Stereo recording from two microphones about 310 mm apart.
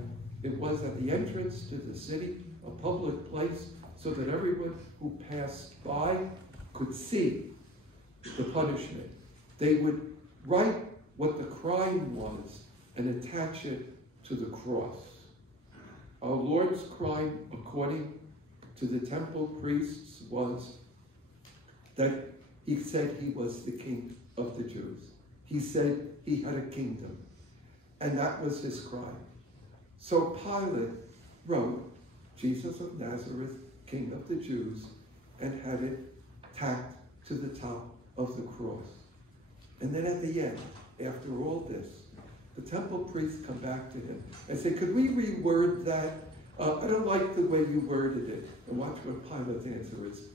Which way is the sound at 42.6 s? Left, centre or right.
Centre.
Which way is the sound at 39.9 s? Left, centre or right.
Centre.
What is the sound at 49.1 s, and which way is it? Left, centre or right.
A man's voice, centre.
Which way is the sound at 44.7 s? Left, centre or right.
Centre.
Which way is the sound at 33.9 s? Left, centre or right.
Centre.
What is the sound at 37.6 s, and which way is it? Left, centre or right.
A man's voice, centre.